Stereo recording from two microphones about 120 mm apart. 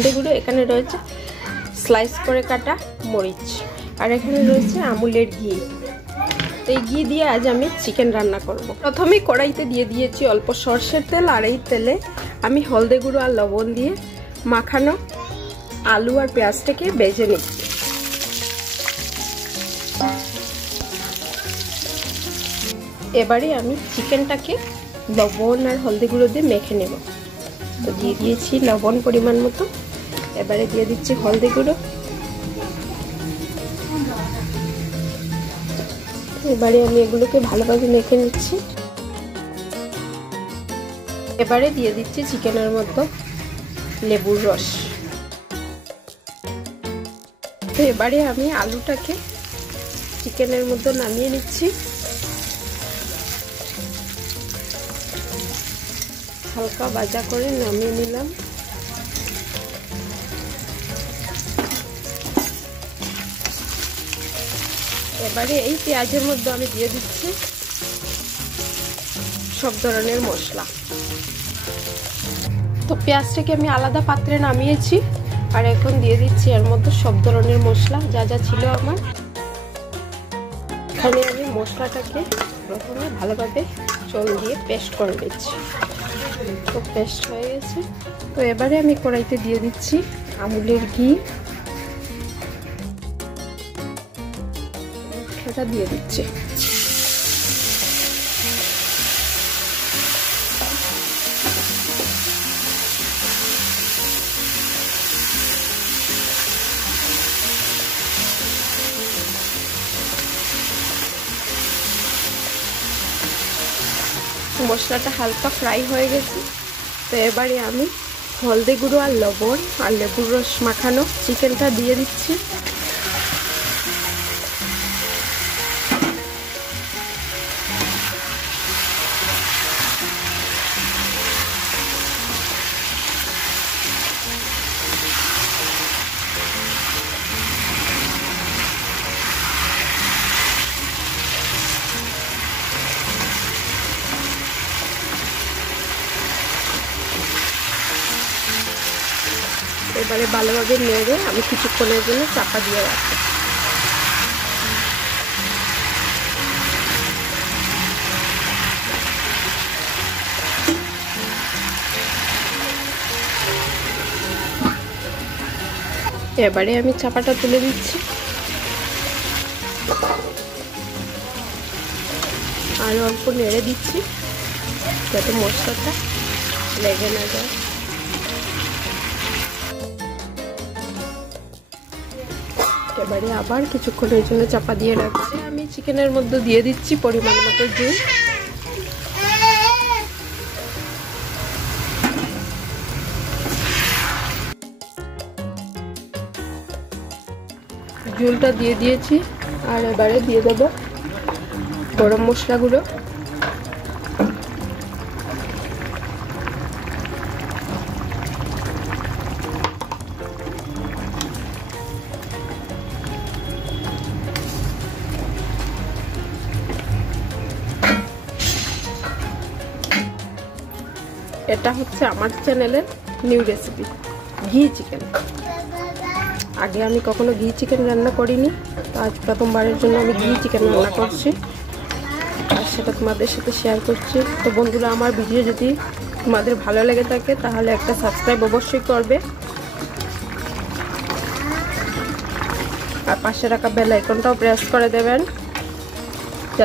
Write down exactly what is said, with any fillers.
এগুলো এখানে রয়েছে স্লাইস করে কাটা মরিচ, আর এখানে রয়েছে আমুলের ঘি। তো এই ঘি দিয়ে আজ আমি চিকেন রান্না করব। প্রথমে কড়াইতে দিয়ে দিয়েছি অল্প সরষের তেল, আর এই তেলে আমি হলদে গুঁড়ো আর লবণ দিয়ে মাখানো আলু আর পেঁয়াজটাকে ভেজে নিচ্ছি। এবারে আমি চিকেনটাকে লবণ আর হলদি গুঁড়ো দিয়ে মেখে নেব। তো দিয়ে দিয়েছি লবণ পরিমাণ মতো, এবারে দিয়ে দিচ্ছি হলদি গুঁড়ো, এবারে আমি এগুলোকে ভালোভাবে মেখে নিচ্ছি। এবারে দিয়ে দিচ্ছি চিকেনের মধ্যে লেবুর রস। তো এবারে আমি আলুটাকে চিকেনের মধ্যে নামিয়ে নিচ্ছি। হালকা ভাজা করে নামিয়ে নিলাম। এবারে এই পেঁয়াজের মধ্যে আমি দিয়ে দিচ্ছি সব ধরনের মশলা। তো পেঁয়াজটাকে আমি আলাদা পাত্রে নামিয়েছি, আর এখন দিয়ে দিচ্ছি এর মধ্যে সব ধরনের মশলা যা যা ছিল আমার। এখানে আমি মশলাটাকে প্রথমে ভালোভাবে জল দিয়ে পেস্ট করে দিচ্ছি। তো পেস্ট হয়ে গেছে। তো এবারে আমি কড়াইতে দিয়ে দিচ্ছি আমুলের ঘি, মশলাটা দিয়ে দিচ্ছি। মশলাটা হালকা ফ্রাই হয়ে গেছে। তো এবারে আমি হলদি গুঁড়ো আর লবণ আর লেবুর রস মাখানো চিকেনটা দিয়ে দিচ্ছি। এবারে ভালোভাবে নেড়ে আমি কিছুক্ষণের জন্য চাপা দিয়ে রাখবো। এবারে আমি চাপাটা তুলে দিচ্ছি, আর অল্প নেড়ে দিচ্ছি যাতে মশলাটা লেগে না যায়। এবারে আবার কিছুক্ষণের জন্য চাপা দিয়ে রাখছি। আমি চিকেনের মধ্যে দিয়ে দিচ্ছি পরিমাণ মতো জল। জলটা দিয়ে দিয়েছি, আর এবারে দিয়ে দেব গরম মশলা গুঁড়ো, এটা হচ্ছে আমার চ্যানেলের নিউ রেসিপি ঘি চিকেন। আগে আমি কখনো ঘি চিকেন রান্না করিনি, তো আজ প্রথমবারের জন্য আমি ঘি চিকেন রান্না করছি, আর সেটা তোমাদের সাথে শেয়ার করছি। তো বন্ধুরা, আমার ভিডিও যদি তোমাদের ভালো লেগে থাকে তাহলে একটা সাবস্ক্রাইব অবশ্যই করবে, আর পাশে রাখা বেল আইকনটাও প্রেস করে দেবেন।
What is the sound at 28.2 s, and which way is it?
Speech, 5° right (ahead or behind).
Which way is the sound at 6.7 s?
Centre (ahead or behind).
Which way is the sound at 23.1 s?
5° left (ahead or behind).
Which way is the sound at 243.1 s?
10° right (ahead or behind).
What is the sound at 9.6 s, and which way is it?
Speech, 40° left (ahead or behind).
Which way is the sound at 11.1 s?
25° left (ahead or behind).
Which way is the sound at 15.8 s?
20° left (ahead or behind).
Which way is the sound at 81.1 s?
15° right (ahead or behind).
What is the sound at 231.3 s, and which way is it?
Speech, 15° right (ahead or behind).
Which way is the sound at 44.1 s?
5° left (ahead or behind).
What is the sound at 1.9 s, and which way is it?
A woman's voice, centre (ahead or behind).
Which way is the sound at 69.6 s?
5° right (ahead or behind).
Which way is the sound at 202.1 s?
5° left (ahead or behind).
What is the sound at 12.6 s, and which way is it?
A woman's voice, 5° left (ahead or behind).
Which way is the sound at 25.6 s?
Centre (ahead or behind).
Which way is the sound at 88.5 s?
10° right (ahead or behind).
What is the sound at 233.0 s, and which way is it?
Speech, 15° right (ahead or behind).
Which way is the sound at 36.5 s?
35° left (ahead or behind).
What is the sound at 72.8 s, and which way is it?
A woman's voice, centre (ahead or behind).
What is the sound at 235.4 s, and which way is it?
Speech, 15° right (ahead or behind).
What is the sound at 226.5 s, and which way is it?
Speech, 20° right (ahead or behind).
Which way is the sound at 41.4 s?
Centre (ahead or behind).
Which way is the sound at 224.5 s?
15° right (ahead or behind).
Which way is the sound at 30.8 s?
20° right (ahead or behind).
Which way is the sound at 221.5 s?
15° right (ahead or behind).